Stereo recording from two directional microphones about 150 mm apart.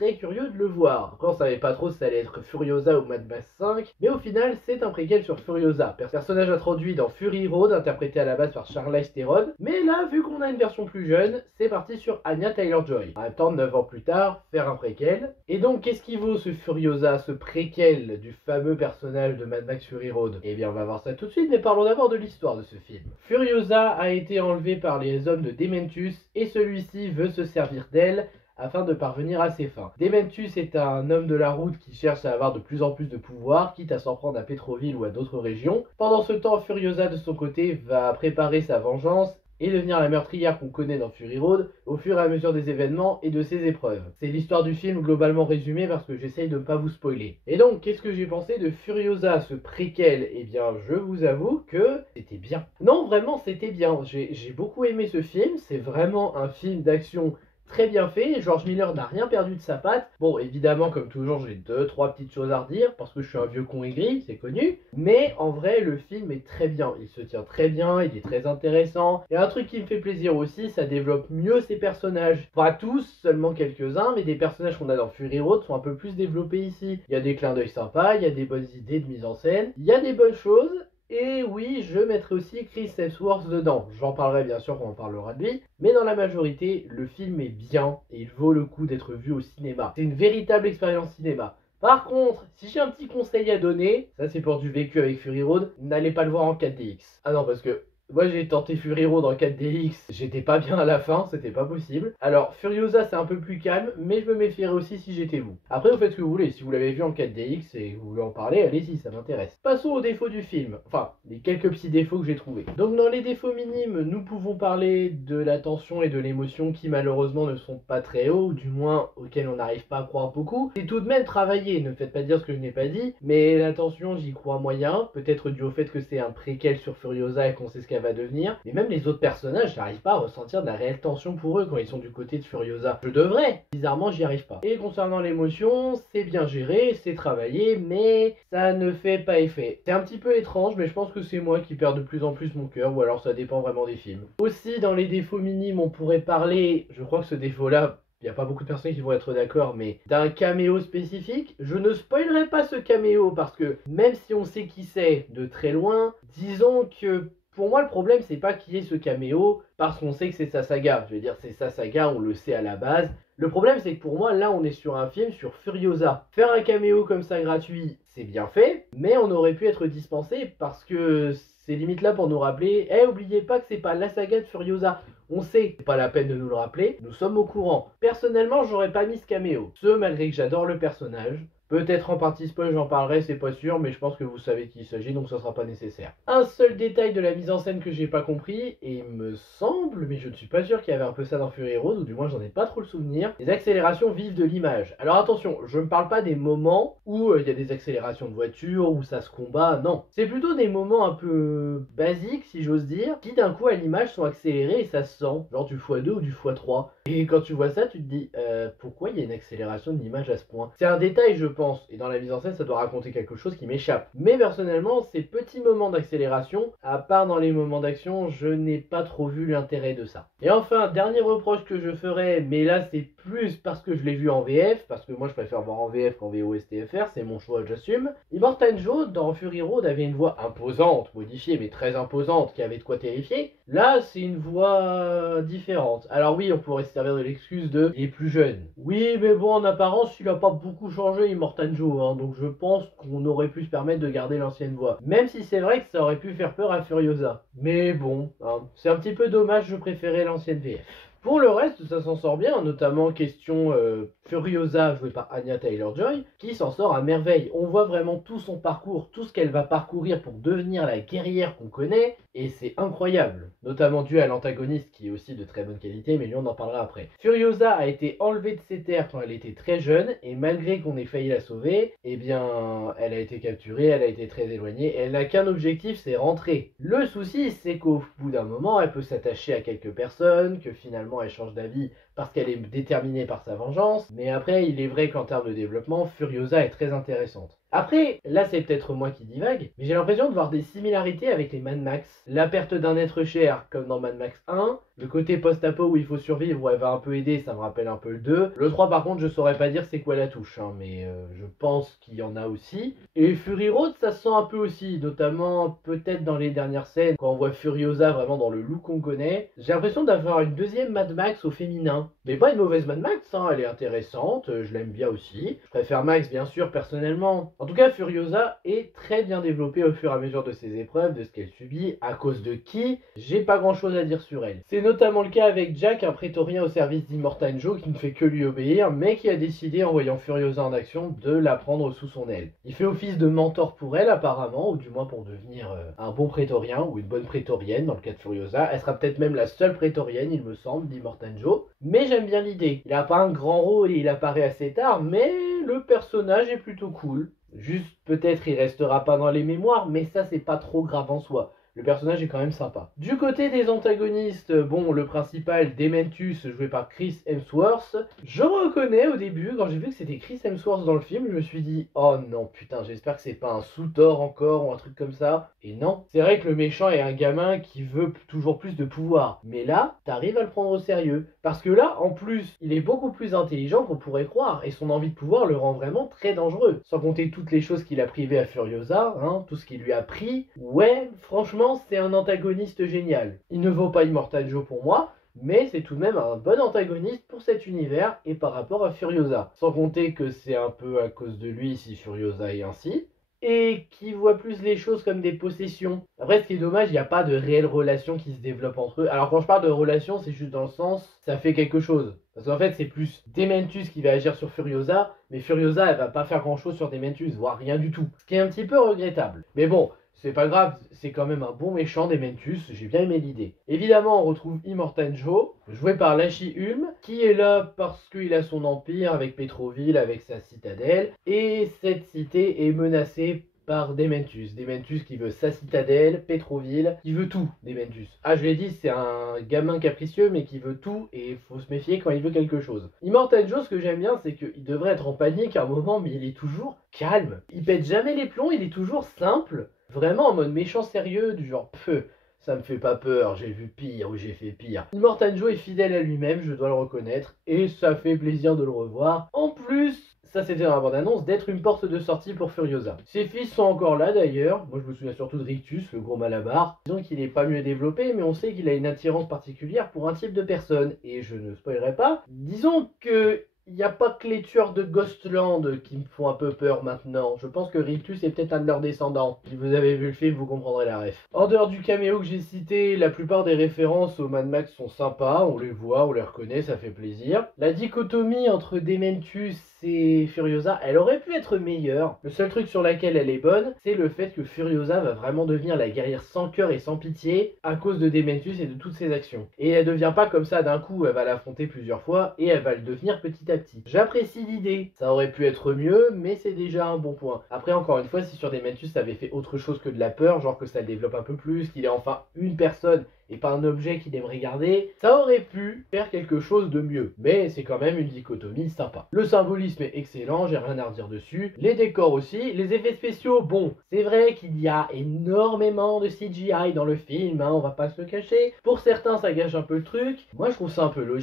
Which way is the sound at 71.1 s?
10° left (ahead or behind).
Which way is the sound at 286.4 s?
10° left (ahead or behind).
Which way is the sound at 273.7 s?
10° left (ahead or behind).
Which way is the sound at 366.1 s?
10° left (ahead or behind).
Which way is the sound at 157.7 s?
10° left (ahead or behind).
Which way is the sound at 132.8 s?
10° left (ahead or behind).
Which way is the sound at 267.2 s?
10° left (ahead or behind).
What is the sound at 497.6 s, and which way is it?
Speech, 15° left (ahead or behind).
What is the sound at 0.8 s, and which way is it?
Speech, 15° left (ahead or behind).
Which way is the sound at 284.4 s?
10° left (ahead or behind).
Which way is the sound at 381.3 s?
15° left (ahead or behind).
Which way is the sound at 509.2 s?
10° left (ahead or behind).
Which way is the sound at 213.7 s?
15° left (ahead or behind).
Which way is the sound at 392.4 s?
10° left (ahead or behind).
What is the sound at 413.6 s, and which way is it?
Speech, 10° left (ahead or behind).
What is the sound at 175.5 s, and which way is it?
Speech, 15° left (ahead or behind).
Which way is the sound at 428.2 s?
15° left (ahead or behind).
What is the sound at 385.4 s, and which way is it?
Speech, 15° left (ahead or behind).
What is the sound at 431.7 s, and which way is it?
Speech, 15° left (ahead or behind).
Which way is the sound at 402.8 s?
10° left (ahead or behind).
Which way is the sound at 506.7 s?
15° left (ahead or behind).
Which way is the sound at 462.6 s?
15° left (ahead or behind).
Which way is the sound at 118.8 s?
15° left (ahead or behind).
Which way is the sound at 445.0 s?
15° left (ahead or behind).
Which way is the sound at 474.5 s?
15° left (ahead or behind).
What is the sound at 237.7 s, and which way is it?
Speech, 10° left (ahead or behind).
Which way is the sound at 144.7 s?
10° left (ahead or behind).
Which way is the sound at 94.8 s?
15° left (ahead or behind).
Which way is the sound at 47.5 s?
15° left (ahead or behind).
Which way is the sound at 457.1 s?
15° left (ahead or behind).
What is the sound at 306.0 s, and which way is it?
Speech, 10° left (ahead or behind).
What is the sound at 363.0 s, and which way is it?
Speech, 15° left (ahead or behind).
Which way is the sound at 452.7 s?
10° left (ahead or behind).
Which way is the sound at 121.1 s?
15° left (ahead or behind).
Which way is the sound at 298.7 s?
10° left (ahead or behind).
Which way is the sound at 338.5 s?
15° left (ahead or behind).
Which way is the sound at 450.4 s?
10° left (ahead or behind).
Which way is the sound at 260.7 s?
10° left (ahead or behind).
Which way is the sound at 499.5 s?
20° left (ahead or behind).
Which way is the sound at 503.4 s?
15° left (ahead or behind).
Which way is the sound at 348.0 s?
10° left (ahead or behind).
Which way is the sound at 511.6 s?
10° left (ahead or behind).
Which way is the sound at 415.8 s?
10° left (ahead or behind).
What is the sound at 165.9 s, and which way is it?
Speech, 15° left (ahead or behind).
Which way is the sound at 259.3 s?
10° left (ahead or behind).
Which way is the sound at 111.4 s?
10° left (ahead or behind).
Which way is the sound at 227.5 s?
25° left (ahead or behind).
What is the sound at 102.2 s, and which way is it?
Speech, 10° left (ahead or behind).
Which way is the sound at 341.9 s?
10° left (ahead or behind).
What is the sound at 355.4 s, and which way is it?
Speech, 10° left (ahead or behind).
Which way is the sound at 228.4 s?
10° left (ahead or behind).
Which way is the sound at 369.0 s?
10° left (ahead or behind).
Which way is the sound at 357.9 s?
5° left (ahead or behind).